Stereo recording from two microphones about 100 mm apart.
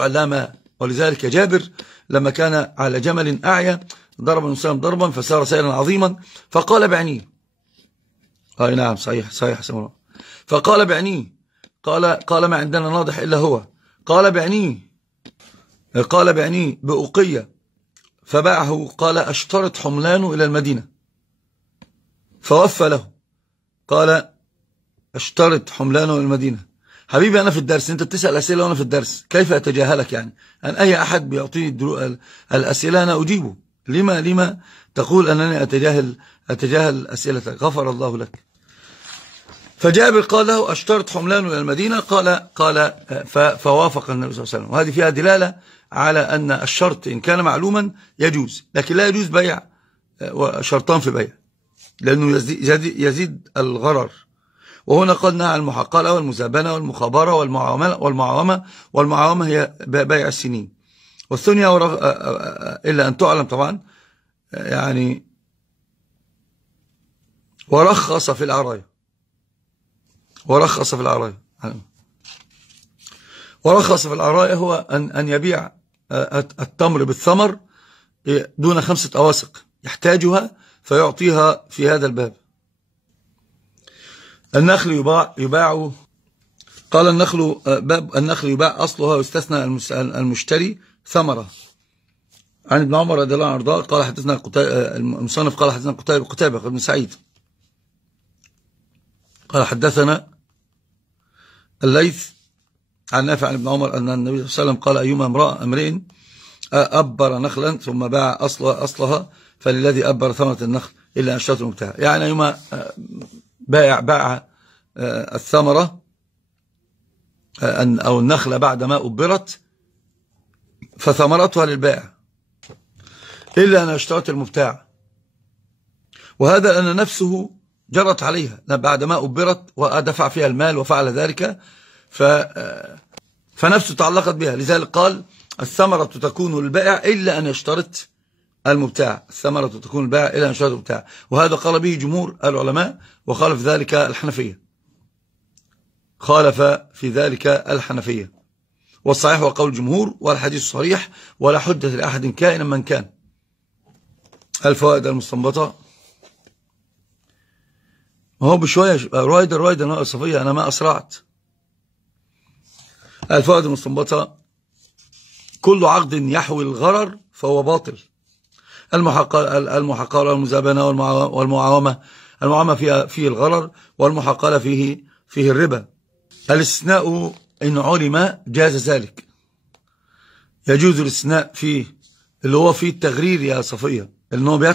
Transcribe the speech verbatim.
علامة. ولذلك جابر لما كان على جمل أعيا ضرب النبي صلى الله عليه وسلم ضربا فسار سيرا عظيما فقال بعنيه. أي نعم صحيح صحيح سمع. فقال بعنيه قال قال ما عندنا ناضح إلا هو. قال بعنيه قال بعنيه بأقية فباعه. قال اشترط حملانه إلى المدينة فوفى له. قال اشترط حملانه إلى المدينة. حبيبي أنا في الدرس، أنت بتسأل أسئلة وأنا في الدرس، كيف أتجاهلك يعني؟ أن أي أحد بيعطيني الأسئلة أنا أجيبه. لما لما تقول أنني أتجاهل أتجاهل أسئلتك؟ غفر الله لك. فجابر قال له اشترط حملانه إلى المدينة. قال قال فوافق النبي صلى الله عليه وسلم. وهذه فيها دلالة على أن الشرط إن كان معلوما يجوز، لكن لا يجوز بيع شرطان في بيع لأنه يزيد, يزيد الغرر. وهنا قد نهى عن المحاقلة والمزابنة والمخابرة والمعاومة والمعاومة والمعاومة هي بيع السنين. والثانية إلا أن تعلم طبعا يعني ورخص في العراية ورخص في العراية ورخص في العراية هو أن أن يبيع التمر بالثمر دون خمسة أواسق يحتاجها فيعطيها في هذا الباب. النخل يباع يباع قال النخل باب النخل يباع أصلها ويستثنى المشتري ثمرة. عن ابن عمر رضي الله عنه وارضاه قال حدثنا المصنف قال حدثنا قتيبة قتيبة بن سعيد قال حدثنا الليث عن نافع عن ابن عمر أن النبي صلى الله عليه وسلم قال أيما امرأة امرئ أبر نخلا ثم باع أصلها, أصلها فللذي أبر ثمرة النخل إلا أن اشترط المبتاع. يعني أيما باع باع الثمرة أو النخلة بعدما أبرت فثمرتها للبائع إلا أن اشترط المبتاع. وهذا أن نفسه جرت عليها بعدما أبرت ودفع فيها المال وفعل ذلك ف فنفسه تعلقت بها. لذلك قال الثمرة تكون للبائع إلا أن يشترط المبتاع. الثمرة تكون للبائع إلا أن يشترط المبتاع. وهذا قال به جمهور العلماء وخالف ذلك الحنفية خالف في ذلك الحنفية. والصحيح هو قول الجمهور والحديث صريح ولا حجة لأحد كائنا من كان. الفوائد المستنبطة هو بشوية رويدا رويدا أنا صفية أنا ما أسرعت. الفوائد المستنبطة كل عقد يحوي الغرر فهو باطل. المحاقلة والمزابنة والمعاومة المعاومة فيها فيه الغرر والمحاقلة فيه فيه الربا. الاستثناء إن علم جاز ذلك. يجوز الاستثناء فيه اللي هو فيه التغرير يا صفية اللي هو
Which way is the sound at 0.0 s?
Centre (ahead or behind).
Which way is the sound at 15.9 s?
Centre (ahead or behind).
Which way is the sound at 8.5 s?
Centre (ahead or behind).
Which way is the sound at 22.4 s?
Centre (ahead or behind).